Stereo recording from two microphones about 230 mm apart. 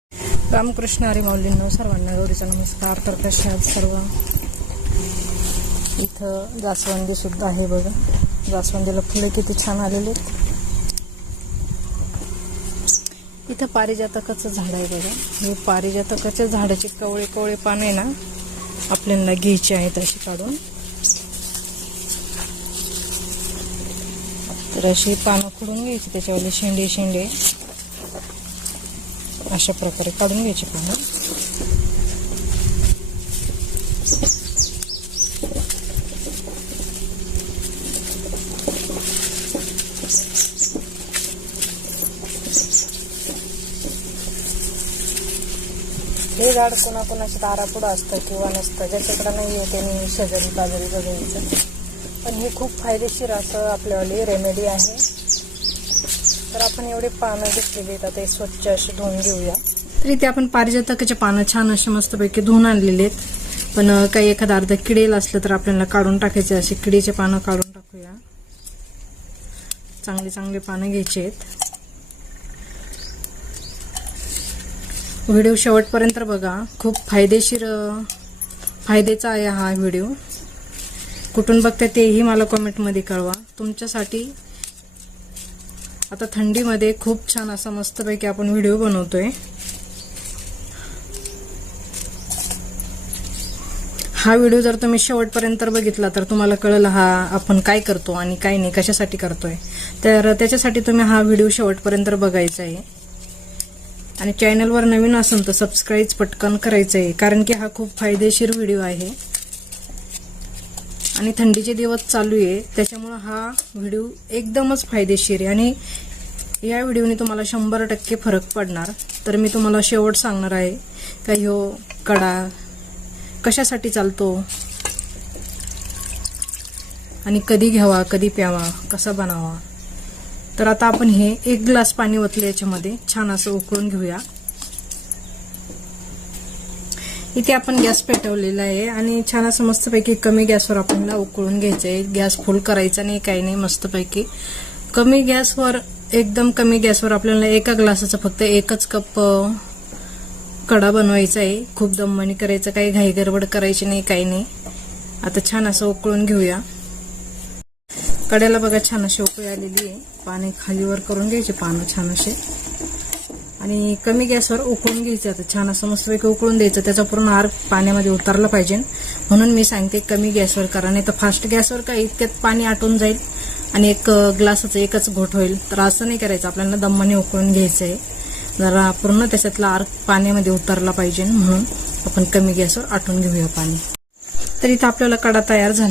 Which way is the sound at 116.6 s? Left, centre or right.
Centre.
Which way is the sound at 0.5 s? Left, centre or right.
Right.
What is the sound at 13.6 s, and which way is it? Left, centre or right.
Speech, right.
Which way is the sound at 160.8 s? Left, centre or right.
Centre.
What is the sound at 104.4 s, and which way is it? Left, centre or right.
Speech, centre.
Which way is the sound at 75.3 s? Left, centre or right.
Centre.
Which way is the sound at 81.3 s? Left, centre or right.
Centre.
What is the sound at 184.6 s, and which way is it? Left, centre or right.
Speech, centre.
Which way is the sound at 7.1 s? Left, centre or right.
Centre.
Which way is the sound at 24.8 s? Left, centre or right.
Right.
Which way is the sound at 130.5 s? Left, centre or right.
Centre.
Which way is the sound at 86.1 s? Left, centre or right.
Centre.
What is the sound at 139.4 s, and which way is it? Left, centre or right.
Speech, centre.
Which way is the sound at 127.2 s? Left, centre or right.
Centre.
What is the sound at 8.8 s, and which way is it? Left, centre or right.
Speech, centre.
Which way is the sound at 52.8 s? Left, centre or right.
Centre.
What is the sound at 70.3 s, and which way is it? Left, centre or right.
Speech, centre.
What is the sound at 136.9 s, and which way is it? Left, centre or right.
Speech, centre.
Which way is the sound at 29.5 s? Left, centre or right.
Right.